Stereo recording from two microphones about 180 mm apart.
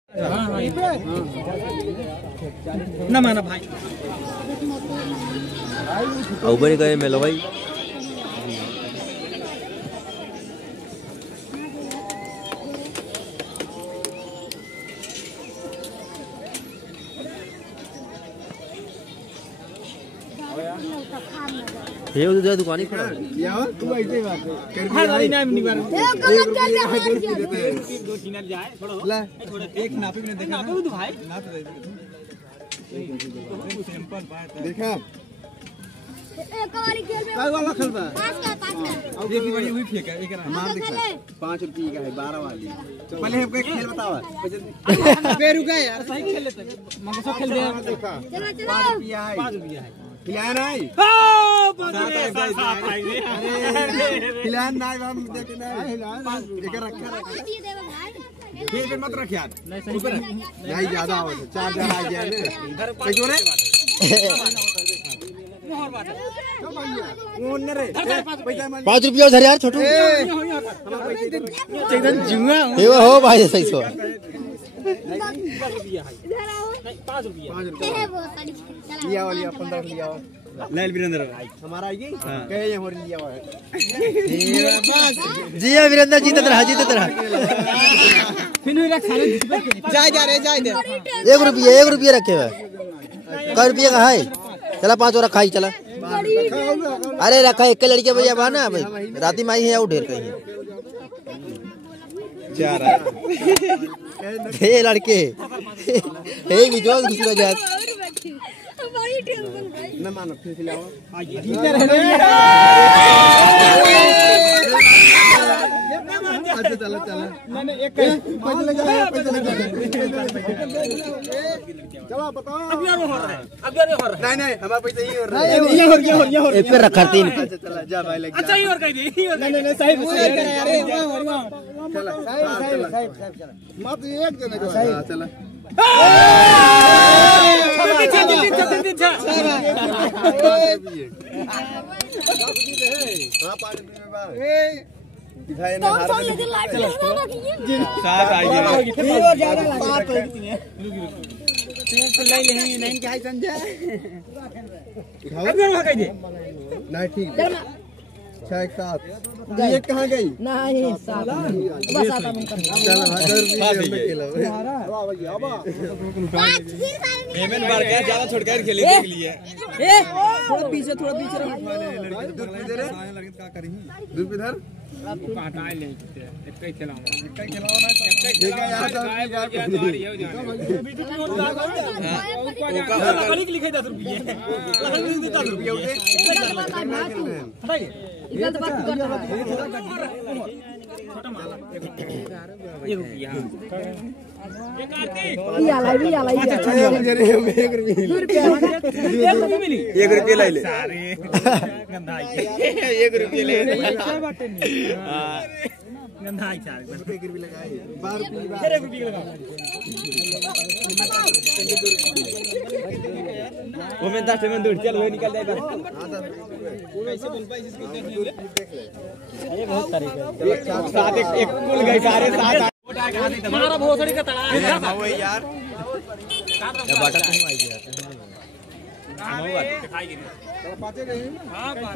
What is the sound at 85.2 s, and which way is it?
A man's voice, 25° right (ahead or behind).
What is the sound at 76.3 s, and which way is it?
Speech, 50° left (ahead or behind).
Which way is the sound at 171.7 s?
75° right (ahead or behind).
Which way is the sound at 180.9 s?
30° right (ahead or behind).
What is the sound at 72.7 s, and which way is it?
Speech, 35° right (ahead or behind).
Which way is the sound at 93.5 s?
25° right (ahead or behind).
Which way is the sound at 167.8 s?
45° right (ahead or behind).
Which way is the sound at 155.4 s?
15° right (ahead or behind).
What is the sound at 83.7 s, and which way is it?
Speech, 70° right (ahead or behind).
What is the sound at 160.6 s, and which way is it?
Speech, 40° left (ahead or behind).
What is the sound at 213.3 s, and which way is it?
Chatter, 60° left (ahead or behind).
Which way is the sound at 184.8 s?
35° right (ahead or behind).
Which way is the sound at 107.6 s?
40° left (ahead or behind).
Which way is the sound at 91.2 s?
20° right (ahead or behind).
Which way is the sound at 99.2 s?
20° right (ahead or behind).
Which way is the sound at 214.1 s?
75° right (ahead or behind).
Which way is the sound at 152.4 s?
75° right (ahead or behind).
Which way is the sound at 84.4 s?
55° right (ahead or behind).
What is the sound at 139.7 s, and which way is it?
Speech, 20° right (ahead or behind).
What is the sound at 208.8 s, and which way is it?
Speech, 40° right (ahead or behind).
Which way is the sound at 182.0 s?
55° right (ahead or behind).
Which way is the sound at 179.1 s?
80° right.